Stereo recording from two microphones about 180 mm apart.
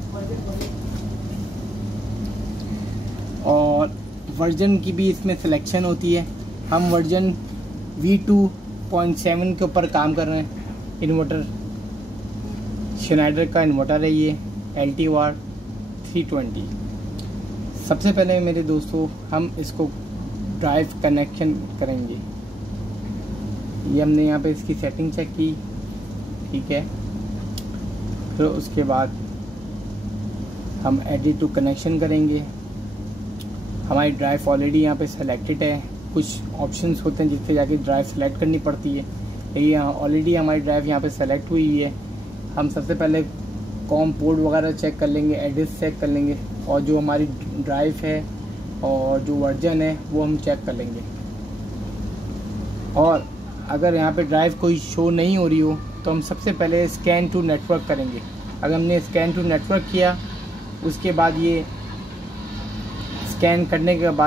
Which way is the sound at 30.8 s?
25° right (ahead or behind).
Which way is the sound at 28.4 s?
25° right (ahead or behind).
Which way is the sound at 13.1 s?
30° right (ahead or behind).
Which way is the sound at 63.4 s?
15° right (ahead or behind).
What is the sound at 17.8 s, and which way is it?
Speech, 25° right (ahead or behind).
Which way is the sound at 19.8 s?
35° right (ahead or behind).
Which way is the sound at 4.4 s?
20° right (ahead or behind).